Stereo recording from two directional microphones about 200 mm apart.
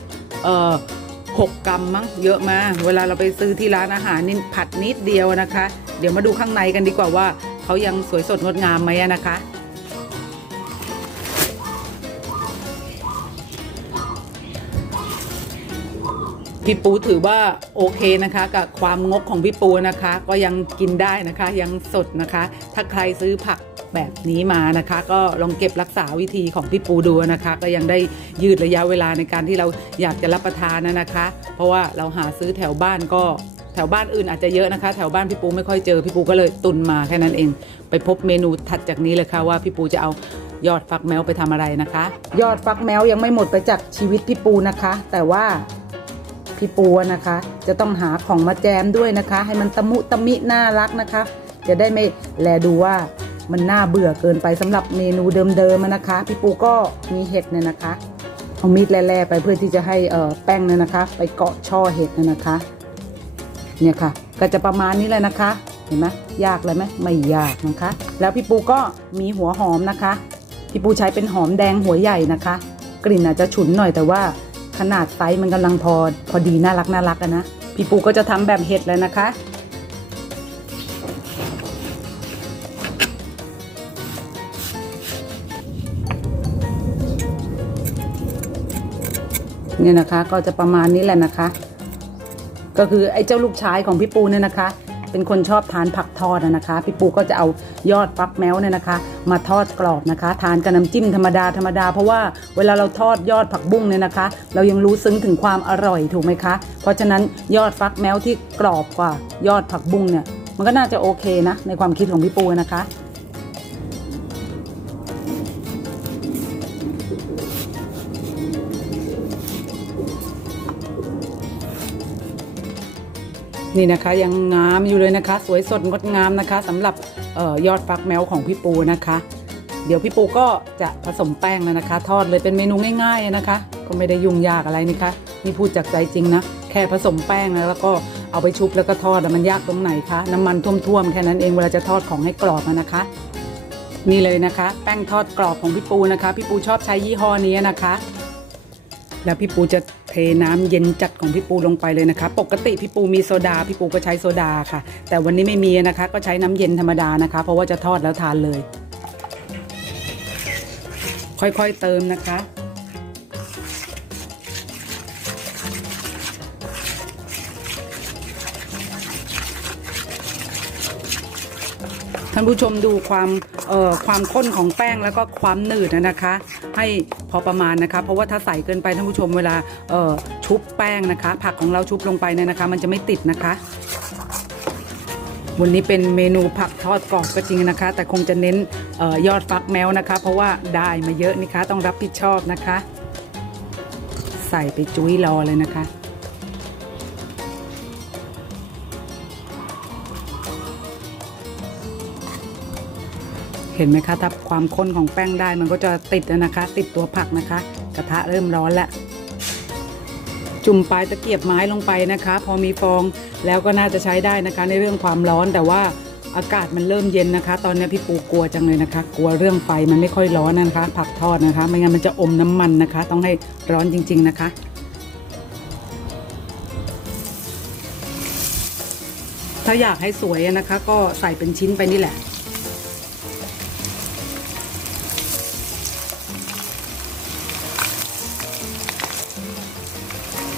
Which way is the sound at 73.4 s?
Centre (ahead or behind).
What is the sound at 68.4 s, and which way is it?
Speech, centre (ahead or behind).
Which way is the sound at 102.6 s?
10° right (ahead or behind).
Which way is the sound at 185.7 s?
45° right (ahead or behind).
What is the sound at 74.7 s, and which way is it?
Speech, 15° right (ahead or behind).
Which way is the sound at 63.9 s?
20° right (ahead or behind).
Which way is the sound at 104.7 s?
Centre (ahead or behind).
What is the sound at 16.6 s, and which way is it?
Speech, 30° right (ahead or behind).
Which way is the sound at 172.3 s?
35° right (ahead or behind).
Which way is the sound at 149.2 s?
40° right (ahead or behind).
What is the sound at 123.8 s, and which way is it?
Speech, 30° right (ahead or behind).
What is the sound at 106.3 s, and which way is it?
Speech, 15° right (ahead or behind).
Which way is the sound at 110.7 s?
10° right (ahead or behind).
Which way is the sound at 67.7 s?
15° right (ahead or behind).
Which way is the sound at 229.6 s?
40° left (ahead or behind).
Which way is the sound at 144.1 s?
25° right (ahead or behind).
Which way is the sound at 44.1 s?
20° right (ahead or behind).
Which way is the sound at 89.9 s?
15° right (ahead or behind).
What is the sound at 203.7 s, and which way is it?
Speech, 40° right (ahead or behind).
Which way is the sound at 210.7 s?
30° left (ahead or behind).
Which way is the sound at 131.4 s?
20° right (ahead or behind).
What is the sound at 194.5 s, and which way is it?
Speech, 40° right (ahead or behind).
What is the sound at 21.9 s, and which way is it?
Speech, 35° right (ahead or behind).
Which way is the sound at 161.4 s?
40° right (ahead or behind).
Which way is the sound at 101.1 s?
Centre (ahead or behind).